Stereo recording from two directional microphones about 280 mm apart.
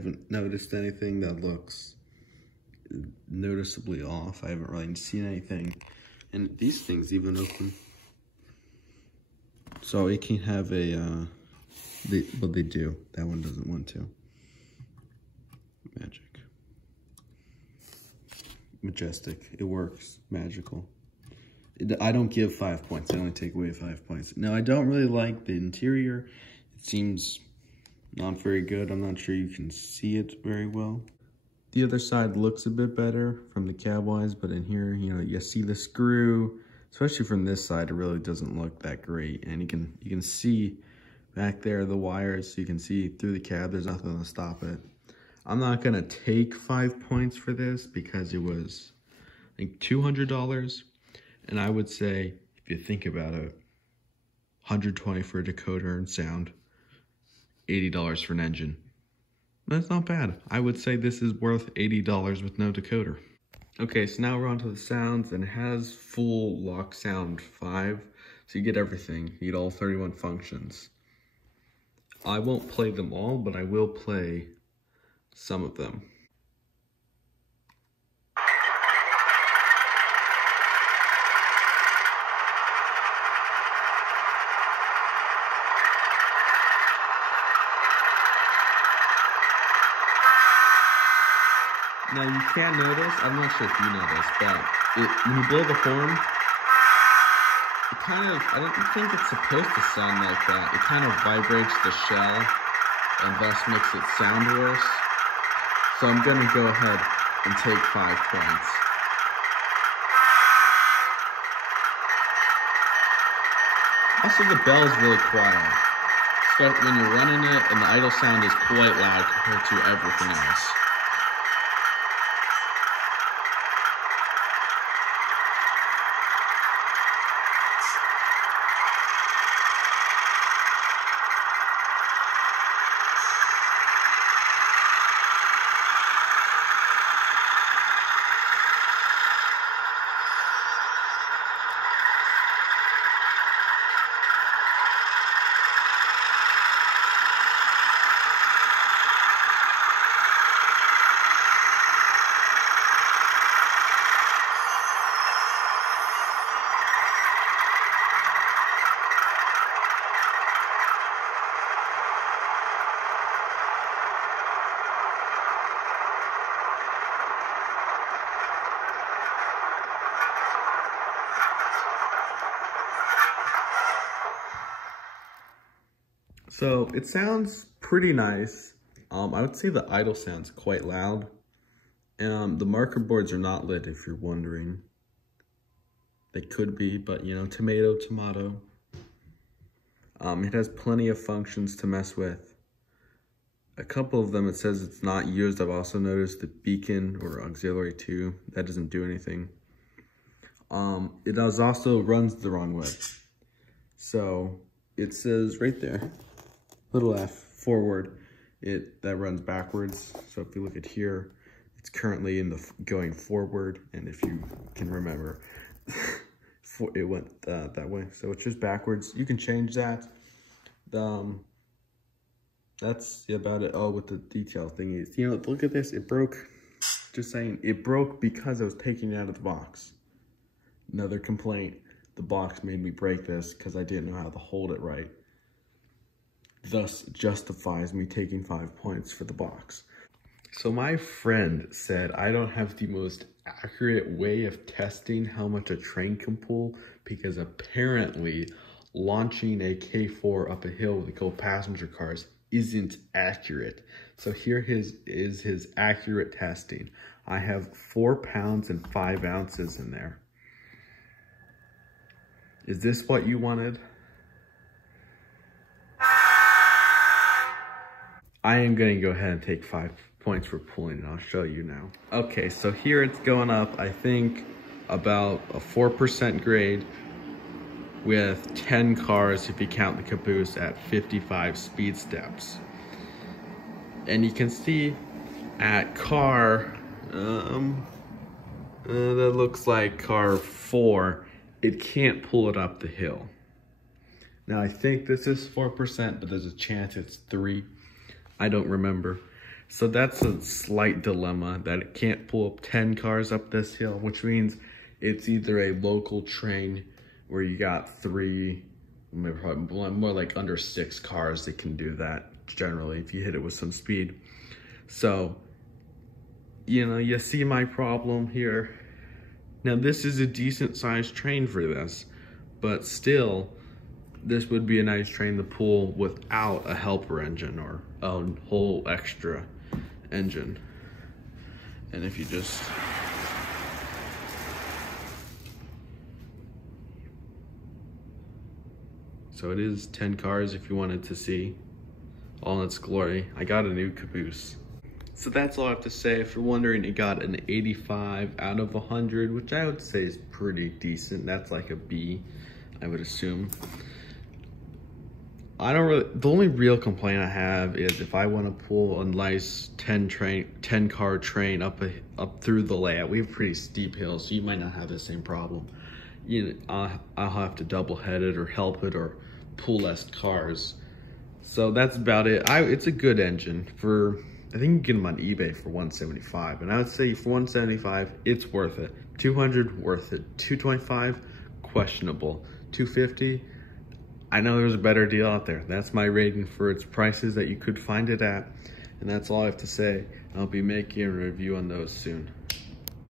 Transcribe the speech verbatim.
haven't noticed anything that looks noticeably off. I haven't really seen anything. And these things even open. So it can have a, uh, they, well they do. That one doesn't want to. Magic. Majestic. It works. Magical. It, I don't give five points. I only take away five points. Now, I don't really like the interior. It seems not very good. I'm not sure you can see it very well. The other side looks a bit better from the cab-wise, but in here, you know, you see the screw, especially from this side, it really doesn't look that great. And you can you can see back there the wires, so you can see through the cab. There's nothing to stop it. I'm not gonna take five points for this because it was, I think, two hundred dollars. And I would say, if you think about it, one hundred twenty dollars for a decoder and sound, eighty dollars for an engine. That's not bad. I would say this is worth eighty dollars with no decoder. Okay, so now we're on to the sounds, and it has full lock sound five, so you get everything. You get all thirty-one functions. I won't play them all, but I will play some of them. Now you can notice, I'm not sure if you notice, but it, when you blow the horn, it kind of, I don't think it's supposed to sound like that. It kind of vibrates the shell and thus makes it sound worse. So I'm going to go ahead and take five points. Also, the bell is really quiet. So when you're running it, and the idle sound is quite loud compared to everything else. So it sounds pretty nice. Um, I would say the idle sounds quite loud. Um, the marker boards are not lit, if you're wondering. They could be, but you know, tomato, tomato. Um, it has plenty of functions to mess with. A couple of them, it says it's not used. I've also noticed the beacon or auxiliary two. That doesn't do anything. Um, it does also runs the wrong way. So it says right there, little f, forward, it that runs backwards. So if you look at here, it's currently in the going forward. And if you can remember, for, it went uh, that way. So it's just backwards. You can change that. Um, that's about it. Oh, with the detail thing is, you know, look at this. It broke. Just saying, it broke because I was taking it out of the box. Another complaint. The box made me break this because I didn't know how to hold it right. Thus justifies me taking five points for the box. So my friend said I don't have the most accurate way of testing how much a train can pull because apparently launching a K four up a hill with a couple passenger cars isn't accurate. So here his is his accurate testing. I have four pounds and five ounces in there. Is this what you wanted? I am going to go ahead and take five points for pulling, and I'll show you now. Okay, so here it's going up, I think, about a four percent grade with ten cars, if you count the caboose, at fifty-five speed steps. And you can see at car, um, uh, that looks like car four, it can't pull it up the hill. Now I think this is four percent, but there's a chance it's three. I don't remember. So that's a slight dilemma that it can't pull up ten cars up this hill, which means it's either a local train where you got three, maybe probably more like under six cars that can do that generally if you hit it with some speed. So, you know, you see my problem here. Now this is a decent sized train for this, but still, this would be a nice train to pull without a helper engine or a whole extra engine. And if you just so it is ten cars if you wanted to see all in its glory. I got a new caboose. So that's all I have to say. If you're wondering, it got an eighty-five out of one hundred, which I would say is pretty decent. That's like a B, I would assume. I don't really, the only real complaint I have is if I want to pull a nice ten train, ten car train up a, up through the layout. We have pretty steep hills, so you might not have the same problem. You know, I'll, I'll have to double head it or help it or pull less cars. So that's about it. I, it's a good engine for, I think you can get them on eBay for one seventy-five, and I would say for one seventy-five, it's worth it. two hundred, worth it. two twenty-five, questionable. two fifty, I know there's a better deal out there. That's my rating for its prices that you could find it at. And that's all I have to say. I'll be making a review on those soon.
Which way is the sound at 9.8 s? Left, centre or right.
Centre.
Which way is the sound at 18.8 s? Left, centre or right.
Centre.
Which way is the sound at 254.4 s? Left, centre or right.
Centre.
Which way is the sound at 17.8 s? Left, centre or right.
Centre.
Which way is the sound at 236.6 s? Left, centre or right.
Centre.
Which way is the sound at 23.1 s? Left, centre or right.
Centre.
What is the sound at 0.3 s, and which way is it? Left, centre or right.
Speech, centre.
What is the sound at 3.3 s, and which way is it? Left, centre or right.
Speech, centre.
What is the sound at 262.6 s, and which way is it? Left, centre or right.
Speech, centre.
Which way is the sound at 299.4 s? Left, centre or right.
Centre.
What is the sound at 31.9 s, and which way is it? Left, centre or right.
Speech, centre.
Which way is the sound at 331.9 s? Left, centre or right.
Centre.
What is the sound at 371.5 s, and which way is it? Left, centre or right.
A man's voice, centre.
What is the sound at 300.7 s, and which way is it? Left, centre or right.
A man's voice, centre.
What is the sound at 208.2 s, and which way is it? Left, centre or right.
Speech, centre.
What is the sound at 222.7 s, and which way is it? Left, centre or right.
Speech, centre.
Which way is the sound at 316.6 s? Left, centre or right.
Centre.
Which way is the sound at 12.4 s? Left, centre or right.
Centre.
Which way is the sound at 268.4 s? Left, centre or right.
Centre.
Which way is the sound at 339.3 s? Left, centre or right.
Centre.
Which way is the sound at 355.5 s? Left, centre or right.
Centre.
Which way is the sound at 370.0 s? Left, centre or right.
Centre.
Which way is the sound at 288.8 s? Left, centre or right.
Centre.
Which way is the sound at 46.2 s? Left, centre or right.
Centre.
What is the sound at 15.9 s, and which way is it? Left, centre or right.
Whispering, centre.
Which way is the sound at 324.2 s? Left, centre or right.
Centre.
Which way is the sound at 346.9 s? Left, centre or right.
Centre.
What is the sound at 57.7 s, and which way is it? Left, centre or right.
Speech, centre.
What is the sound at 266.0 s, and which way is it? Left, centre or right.
Train, centre.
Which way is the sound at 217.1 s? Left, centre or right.
Centre.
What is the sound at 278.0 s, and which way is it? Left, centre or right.
Speech, centre.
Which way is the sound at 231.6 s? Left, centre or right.
Centre.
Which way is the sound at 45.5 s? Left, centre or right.
Centre.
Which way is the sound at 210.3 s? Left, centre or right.
Centre.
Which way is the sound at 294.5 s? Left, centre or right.
Centre.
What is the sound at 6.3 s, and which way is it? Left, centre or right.
Speech, centre.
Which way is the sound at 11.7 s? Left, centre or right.
Left.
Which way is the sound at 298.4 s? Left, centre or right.
Centre.